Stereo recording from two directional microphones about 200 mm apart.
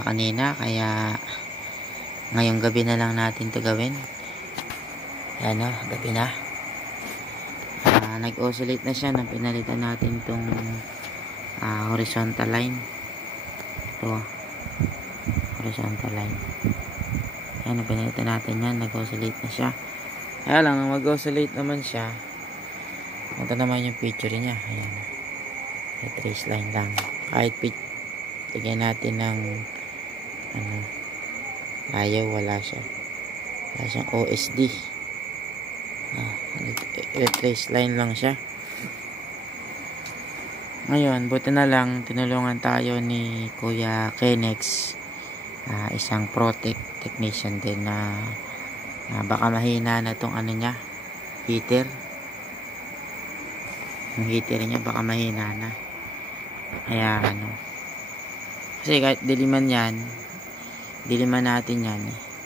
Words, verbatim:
kanina, kaya ngayong gabi na lang natin to gawin. Ayan o, gabi na. Uh, nag-oscillate na siya nang pinalitan natin tong uh, horizontal line. Ito, horizontal line. Ayan, pinalitan natin yan, nag-oscillate na siya. Kaya lang, mag-oscillate naman siya. Ito naman yung picture niya. Ayan, trace line lang. Kahit tigyan natin ng ano, ayaw, wala siya. Wala siyang O S D. Ah, trace line lang siya. Ngayon, buti na lang tinulungan tayo ni Kuya Kenex, uh, isang Protec technician din na uh, baka mahina na itong ano niya, heater. Yung heater niya baka mahina na. Kaya ano, kasi kahit diliman yan, diliman natin yan eh.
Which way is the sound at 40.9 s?
5° left (ahead or behind).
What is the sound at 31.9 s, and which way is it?
Speech, 25° right (ahead or behind).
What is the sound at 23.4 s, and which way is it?
Speech, 20° right (ahead or behind).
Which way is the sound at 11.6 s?
Centre (ahead or behind).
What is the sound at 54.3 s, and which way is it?
Speech, 5° left (ahead or behind).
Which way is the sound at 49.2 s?
10° left (ahead or behind).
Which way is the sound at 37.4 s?
20° right (ahead or behind).